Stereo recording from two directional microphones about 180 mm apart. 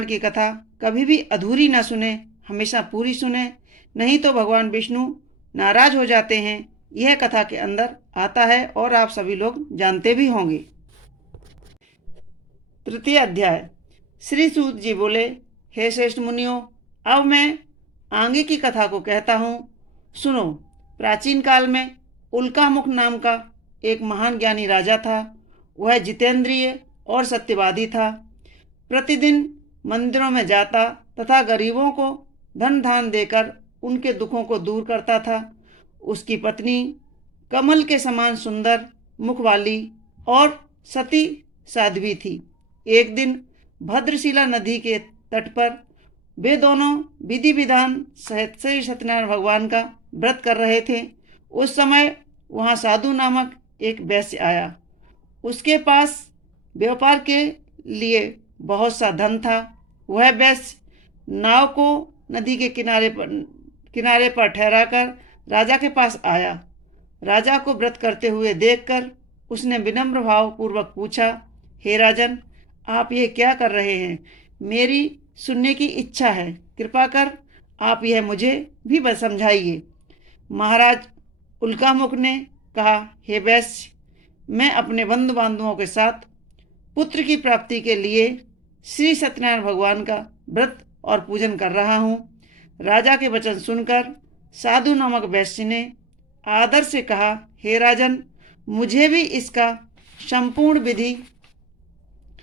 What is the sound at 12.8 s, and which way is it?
A woman's voice, 35° right (ahead or behind).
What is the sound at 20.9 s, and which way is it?
A woman's voice, 40° right (ahead or behind).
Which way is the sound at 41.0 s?
45° right (ahead or behind).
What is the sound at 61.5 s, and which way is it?
A man's voice, 40° right (ahead or behind).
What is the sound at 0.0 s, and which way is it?
Speech, 45° right (ahead or behind).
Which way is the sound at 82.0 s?
40° right (ahead or behind).